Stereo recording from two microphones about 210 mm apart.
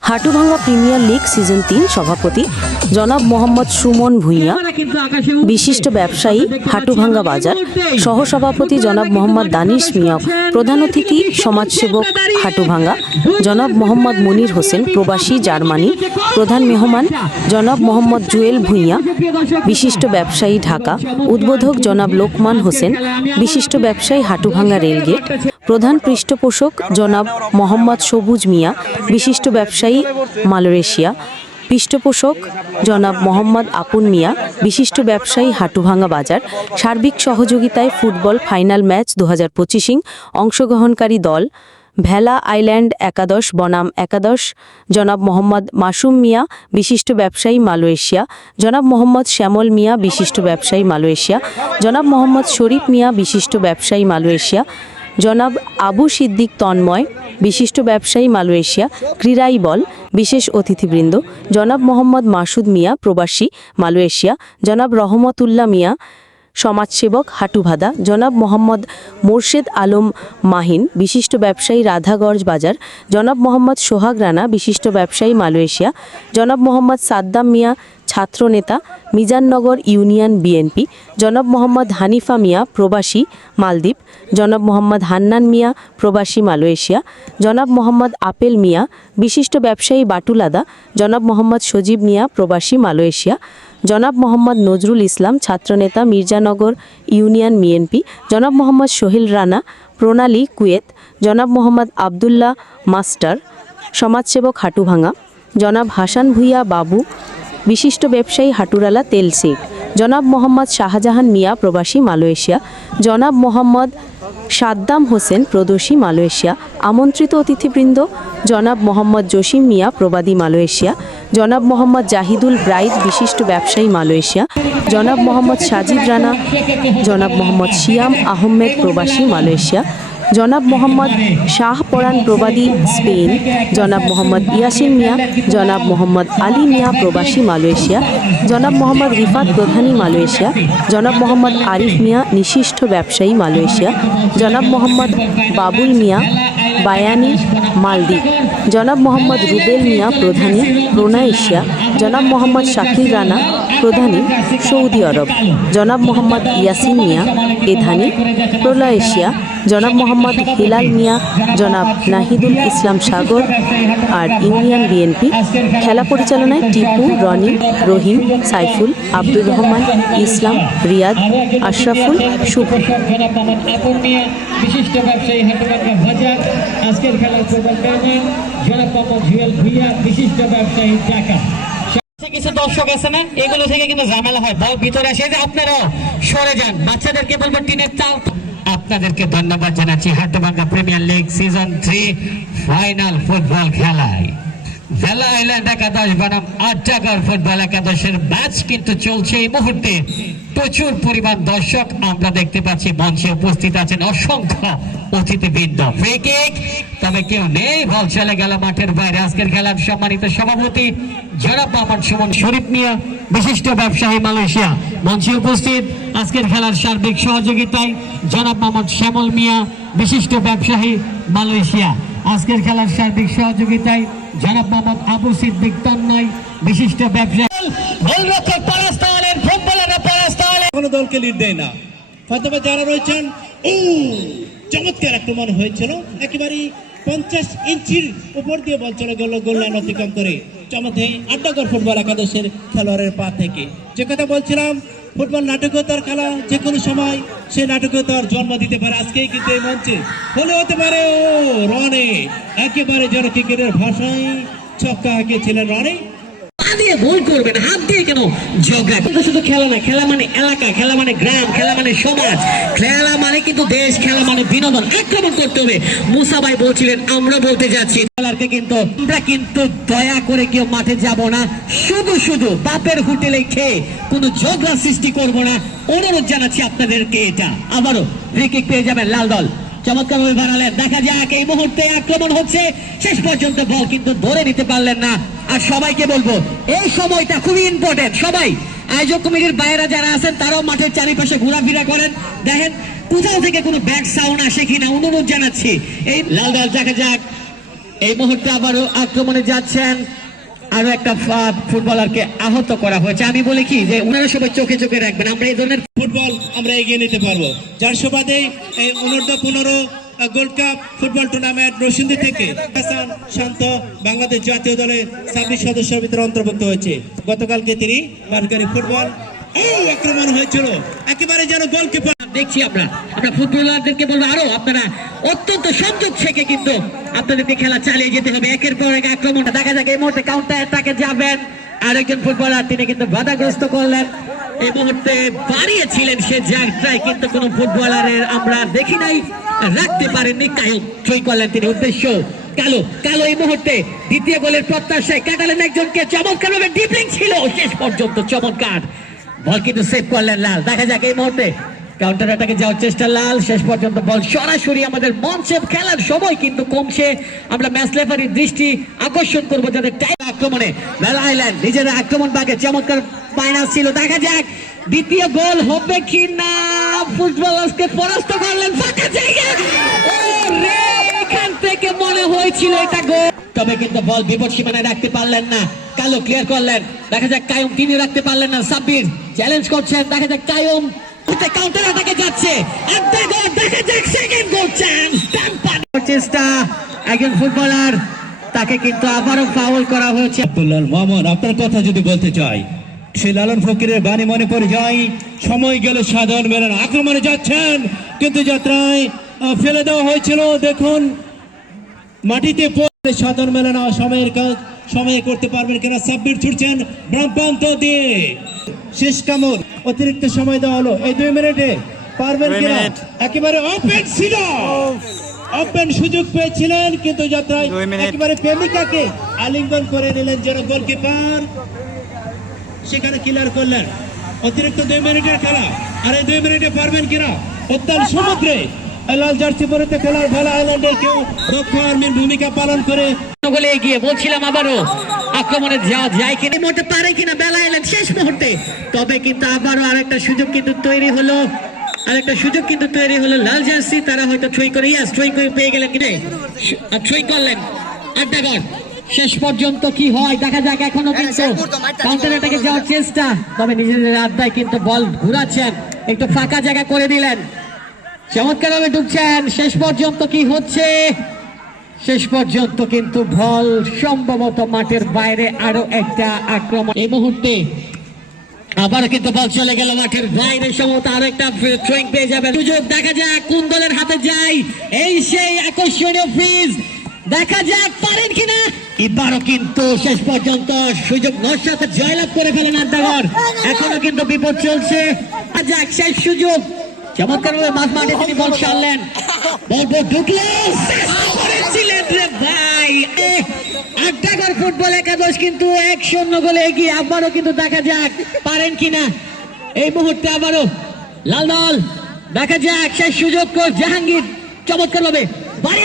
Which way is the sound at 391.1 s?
20° right (ahead or behind).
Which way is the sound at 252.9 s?
45° left (ahead or behind).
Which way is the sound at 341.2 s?
10° left (ahead or behind).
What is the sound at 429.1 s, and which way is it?
A man's voice, 5° right (ahead or behind).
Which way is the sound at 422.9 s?
60° left (ahead or behind).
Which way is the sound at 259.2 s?
20° right (ahead or behind).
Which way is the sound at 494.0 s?
40° left (ahead or behind).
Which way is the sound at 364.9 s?
5° left (ahead or behind).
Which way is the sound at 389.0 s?
20° right (ahead or behind).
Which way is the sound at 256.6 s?
55° left (ahead or behind).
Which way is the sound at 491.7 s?
40° left (ahead or behind).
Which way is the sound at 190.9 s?
55° left (ahead or behind).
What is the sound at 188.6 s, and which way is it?
A man's voice, 40° left (ahead or behind).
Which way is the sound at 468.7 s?
5° right (ahead or behind).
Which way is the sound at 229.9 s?
40° left (ahead or behind).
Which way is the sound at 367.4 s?
20° right (ahead or behind).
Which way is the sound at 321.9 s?
80° left.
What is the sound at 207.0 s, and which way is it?
A man's voice, 50° left (ahead or behind).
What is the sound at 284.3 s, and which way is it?
A man's voice, 10° left (ahead or behind).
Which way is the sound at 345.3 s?
10° right (ahead or behind).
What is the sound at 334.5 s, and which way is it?
A man's voice, 65° left (ahead or behind).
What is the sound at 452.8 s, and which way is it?
A man's voice, 10° left (ahead or behind).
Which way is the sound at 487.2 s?
15° left (ahead or behind).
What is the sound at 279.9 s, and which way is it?
Speech, 30° left (ahead or behind).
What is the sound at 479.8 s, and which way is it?
Speech, 20° right (ahead or behind).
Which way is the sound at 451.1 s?
50° left (ahead or behind).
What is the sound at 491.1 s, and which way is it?
A man's voice, 25° left (ahead or behind).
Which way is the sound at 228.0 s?
35° left (ahead or behind).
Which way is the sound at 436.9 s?
70° left (ahead or behind).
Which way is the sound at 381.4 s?
20° right (ahead or behind).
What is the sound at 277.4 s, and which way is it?
Speech, 25° left (ahead or behind).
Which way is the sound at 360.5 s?
10° right (ahead or behind).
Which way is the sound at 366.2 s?
25° right (ahead or behind).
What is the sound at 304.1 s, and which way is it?
A man's voice, 45° right (ahead or behind).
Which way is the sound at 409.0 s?
10° right (ahead or behind).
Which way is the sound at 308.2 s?
45° left (ahead or behind).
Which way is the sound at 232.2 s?
25° right (ahead or behind).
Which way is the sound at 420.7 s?
45° left (ahead or behind).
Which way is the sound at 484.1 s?
Centre (ahead or behind).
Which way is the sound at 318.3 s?
55° left (ahead or behind).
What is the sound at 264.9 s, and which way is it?
A man's voice, 40° left (ahead or behind).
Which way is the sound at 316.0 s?
15° left (ahead or behind).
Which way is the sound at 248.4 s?
40° left (ahead or behind).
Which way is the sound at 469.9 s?
50° left (ahead or behind).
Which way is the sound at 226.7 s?
40° right (ahead or behind).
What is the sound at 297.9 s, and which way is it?
A man's voice, 20° right (ahead or behind).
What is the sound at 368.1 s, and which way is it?
A man's voice, 30° right (ahead or behind).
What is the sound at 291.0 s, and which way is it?
A man's voice, 30° left (ahead or behind).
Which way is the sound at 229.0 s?
35° left (ahead or behind).